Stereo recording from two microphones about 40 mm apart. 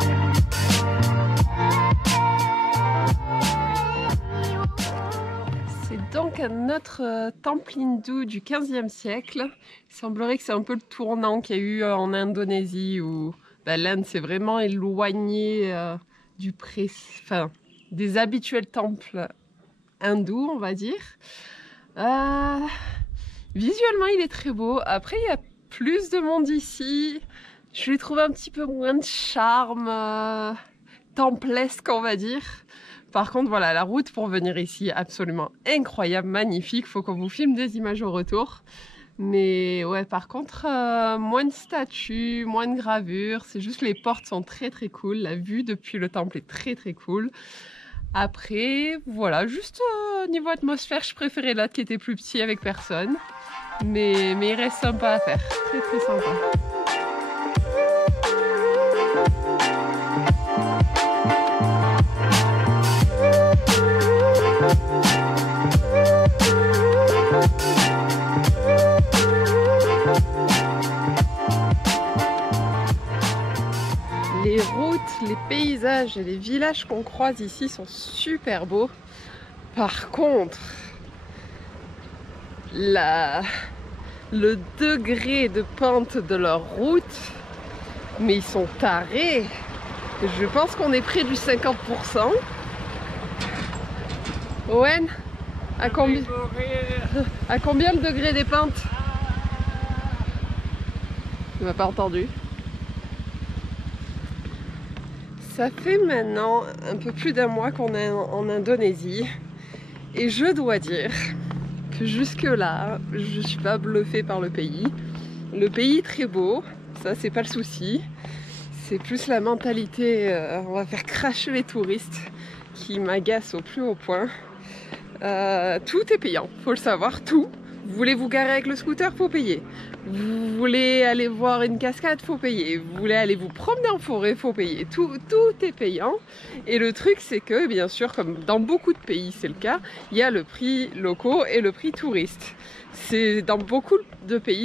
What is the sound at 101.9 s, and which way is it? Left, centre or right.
Speech, centre.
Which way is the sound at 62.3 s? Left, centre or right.
Centre.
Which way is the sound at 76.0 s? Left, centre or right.
Centre.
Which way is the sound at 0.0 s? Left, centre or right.
Centre.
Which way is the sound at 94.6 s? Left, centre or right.
Centre.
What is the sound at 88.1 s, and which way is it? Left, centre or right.
Speech, left.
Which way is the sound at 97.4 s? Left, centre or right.
Left.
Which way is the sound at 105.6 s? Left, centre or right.
Centre.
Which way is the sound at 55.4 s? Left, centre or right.
Centre.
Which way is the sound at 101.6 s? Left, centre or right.
Centre.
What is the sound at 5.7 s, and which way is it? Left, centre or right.
Speech, centre.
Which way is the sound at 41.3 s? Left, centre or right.
Centre.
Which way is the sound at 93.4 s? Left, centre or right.
Centre.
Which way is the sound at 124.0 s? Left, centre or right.
Left.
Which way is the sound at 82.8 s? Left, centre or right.
Left.